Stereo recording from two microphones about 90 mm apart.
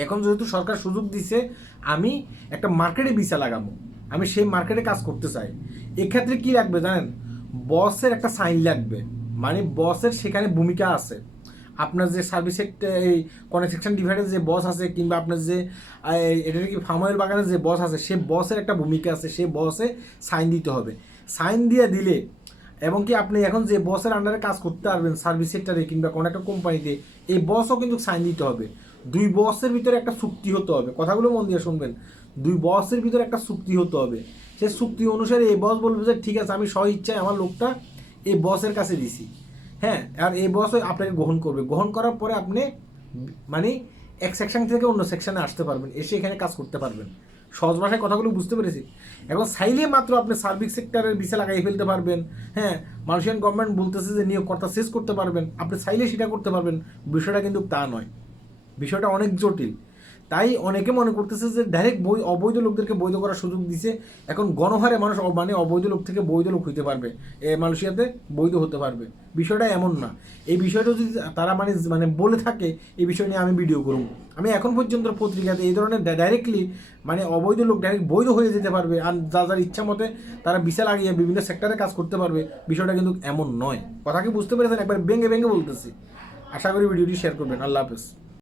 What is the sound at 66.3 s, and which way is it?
Speech, 25° left (ahead or behind).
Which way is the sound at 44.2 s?
25° left (ahead or behind).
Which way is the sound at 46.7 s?
15° left (ahead or behind).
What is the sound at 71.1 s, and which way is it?
Speech, 30° left (ahead or behind).